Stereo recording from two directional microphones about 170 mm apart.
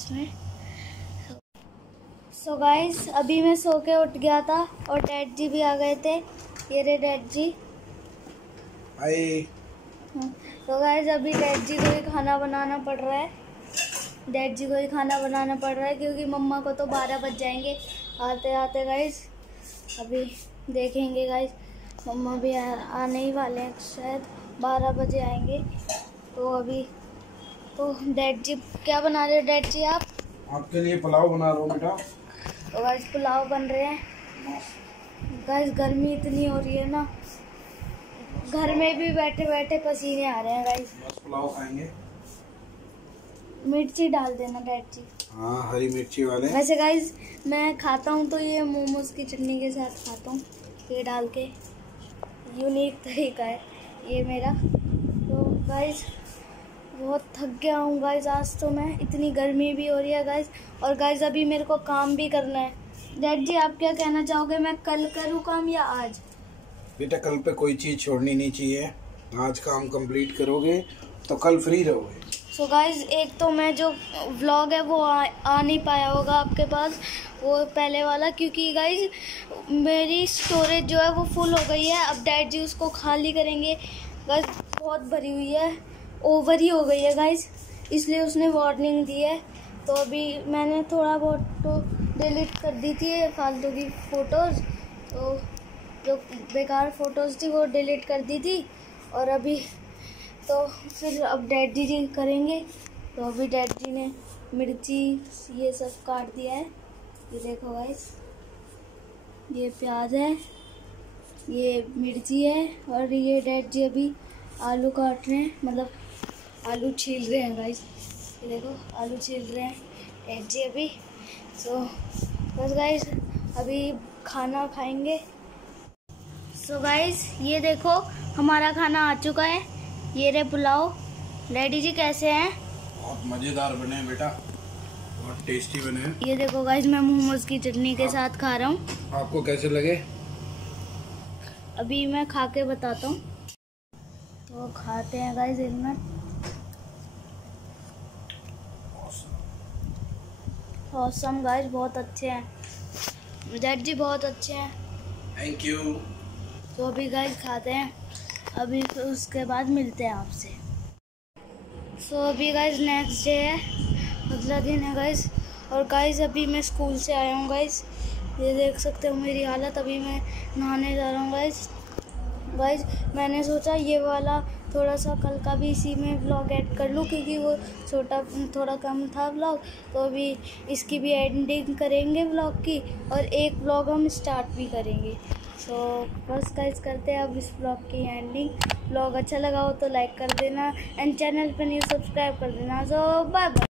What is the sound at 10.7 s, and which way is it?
Speech, 15° right (ahead or behind).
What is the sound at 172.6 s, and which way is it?
A woman's voice, centre (ahead or behind).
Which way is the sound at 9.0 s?
15° right (ahead or behind).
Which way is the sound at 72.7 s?
5° left (ahead or behind).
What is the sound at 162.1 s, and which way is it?
Music, 5° right (ahead or behind).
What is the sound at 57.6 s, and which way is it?
A woman's voice, centre (ahead or behind).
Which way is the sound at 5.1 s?
Centre (ahead or behind).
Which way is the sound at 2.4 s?
10° right (ahead or behind).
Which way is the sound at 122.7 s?
Centre (ahead or behind).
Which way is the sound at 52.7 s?
5° right (ahead or behind).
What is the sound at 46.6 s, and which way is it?
A woman's voice, 10° right (ahead or behind).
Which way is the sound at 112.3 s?
30° right (ahead or behind).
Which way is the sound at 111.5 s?
15° right (ahead or behind).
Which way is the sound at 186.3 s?
10° right (ahead or behind).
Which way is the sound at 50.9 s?
10° left (ahead or behind).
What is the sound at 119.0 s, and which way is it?
A woman's voice, 15° left (ahead or behind).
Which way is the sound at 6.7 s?
15° right (ahead or behind).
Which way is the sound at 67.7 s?
30° left (ahead or behind).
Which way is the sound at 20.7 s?
Centre (ahead or behind).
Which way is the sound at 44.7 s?
25° right (ahead or behind).